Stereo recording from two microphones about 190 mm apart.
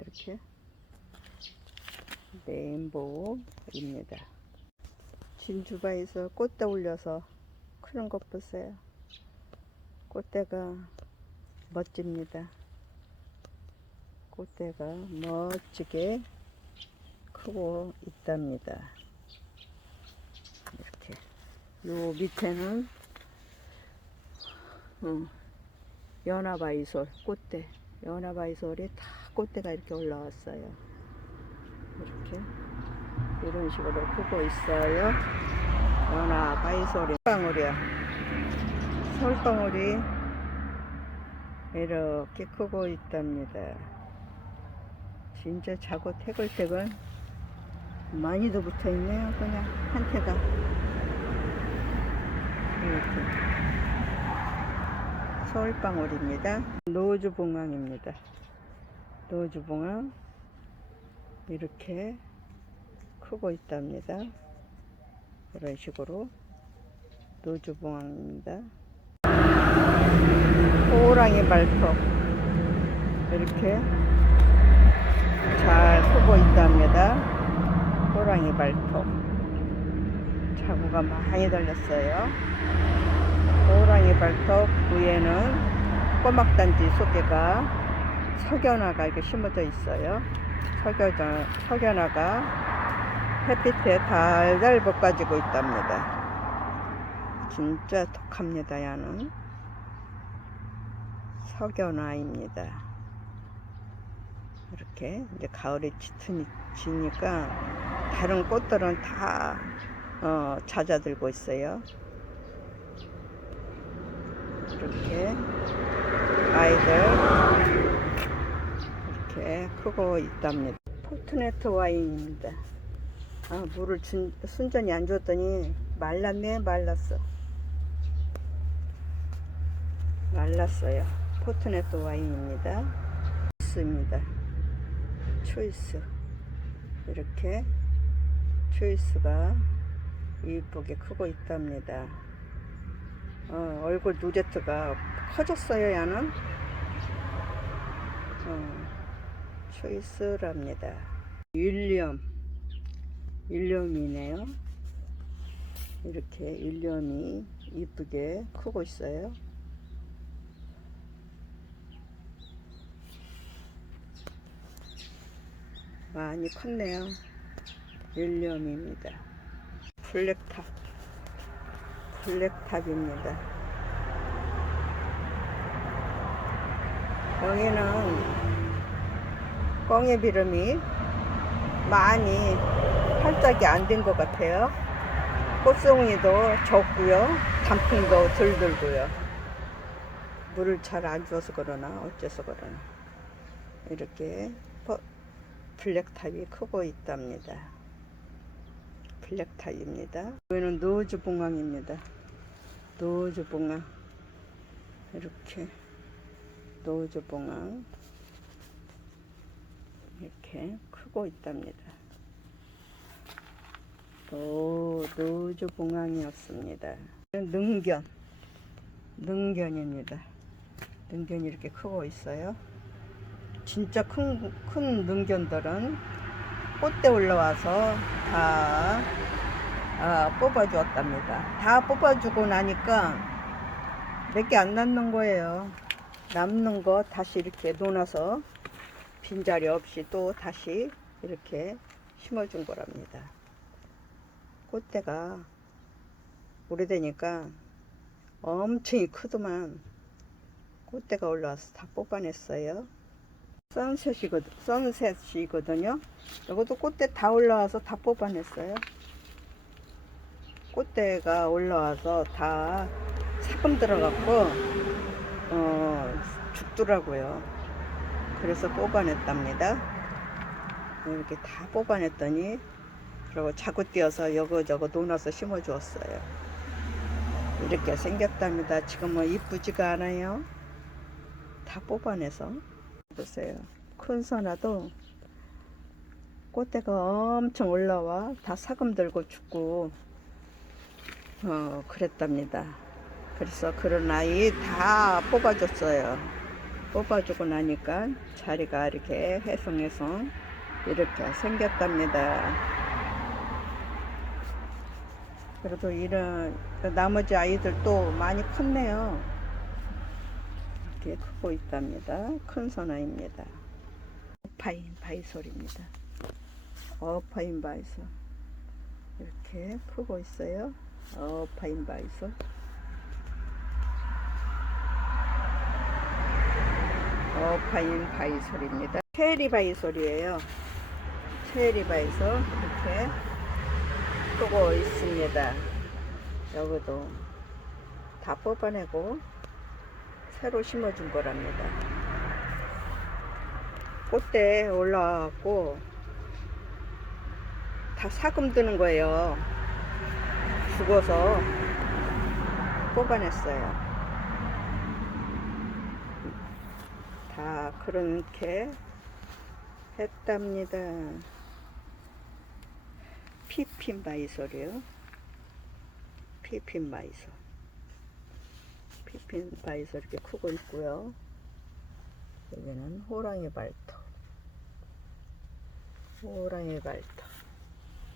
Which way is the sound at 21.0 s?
20° left (ahead or behind).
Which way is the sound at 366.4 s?
Centre (ahead or behind).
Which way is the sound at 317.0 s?
15° left (ahead or behind).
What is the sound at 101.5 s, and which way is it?
Speech, 5° left (ahead or behind).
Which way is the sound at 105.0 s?
5° left (ahead or behind).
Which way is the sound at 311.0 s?
5° left (ahead or behind).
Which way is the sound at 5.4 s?
20° left (ahead or behind).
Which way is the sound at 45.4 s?
15° left (ahead or behind).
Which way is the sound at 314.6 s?
5° left (ahead or behind).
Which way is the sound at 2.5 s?
15° left (ahead or behind).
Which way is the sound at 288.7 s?
5° left (ahead or behind).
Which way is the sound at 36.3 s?
10° left (ahead or behind).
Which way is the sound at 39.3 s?
15° left (ahead or behind).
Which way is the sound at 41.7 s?
10° left (ahead or behind).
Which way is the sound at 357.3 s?
10° left (ahead or behind).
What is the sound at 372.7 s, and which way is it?
Speech, 20° left (ahead or behind).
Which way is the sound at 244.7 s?
5° left (ahead or behind).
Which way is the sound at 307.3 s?
15° left (ahead or behind).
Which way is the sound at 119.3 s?
Centre (ahead or behind).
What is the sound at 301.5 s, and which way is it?
Speech, 5° left (ahead or behind).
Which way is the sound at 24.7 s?
20° left (ahead or behind).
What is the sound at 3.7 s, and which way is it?
Speech, centre (ahead or behind).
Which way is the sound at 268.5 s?
5° left (ahead or behind).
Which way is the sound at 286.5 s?
20° left (ahead or behind).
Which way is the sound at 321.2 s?
25° left (ahead or behind).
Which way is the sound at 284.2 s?
15° left (ahead or behind).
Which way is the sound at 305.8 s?
15° left (ahead or behind).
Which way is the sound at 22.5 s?
Centre (ahead or behind).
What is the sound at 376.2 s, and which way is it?
Speech, 15° left (ahead or behind).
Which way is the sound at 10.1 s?
20° left (ahead or behind).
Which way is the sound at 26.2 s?
15° left (ahead or behind).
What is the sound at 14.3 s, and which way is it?
Speech, 15° left (ahead or behind).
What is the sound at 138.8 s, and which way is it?
Speech, centre (ahead or behind).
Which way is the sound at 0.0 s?
15° left (ahead or behind).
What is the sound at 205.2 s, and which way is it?
Speech, centre (ahead or behind).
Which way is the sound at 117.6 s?
55° left (ahead or behind).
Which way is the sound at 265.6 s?
5° left (ahead or behind).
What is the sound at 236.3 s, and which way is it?
Speech, 15° left (ahead or behind).